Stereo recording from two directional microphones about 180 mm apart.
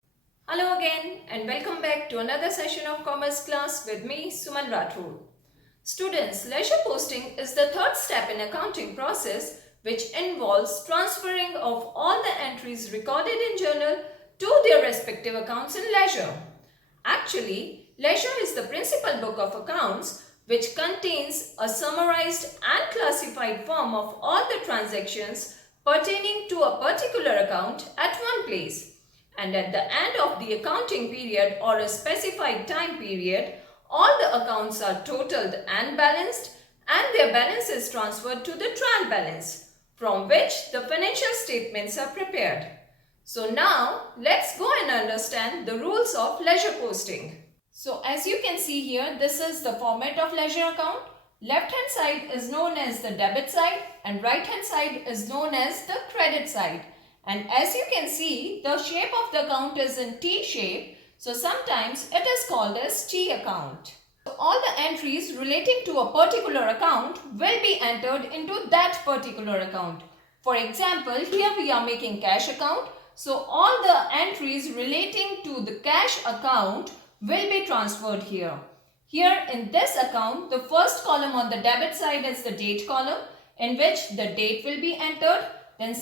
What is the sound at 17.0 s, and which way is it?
A woman's voice, centre (ahead or behind).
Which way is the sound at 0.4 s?
Centre (ahead or behind).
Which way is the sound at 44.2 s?
5° left (ahead or behind).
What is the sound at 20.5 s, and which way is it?
A woman's voice, 5° left (ahead or behind).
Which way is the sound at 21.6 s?
5° left (ahead or behind).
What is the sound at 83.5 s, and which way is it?
A woman's voice, 25° right (ahead or behind).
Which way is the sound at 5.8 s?
5° left (ahead or behind).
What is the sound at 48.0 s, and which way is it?
A woman's voice, 30° right (ahead or behind).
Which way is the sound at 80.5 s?
25° right (ahead or behind).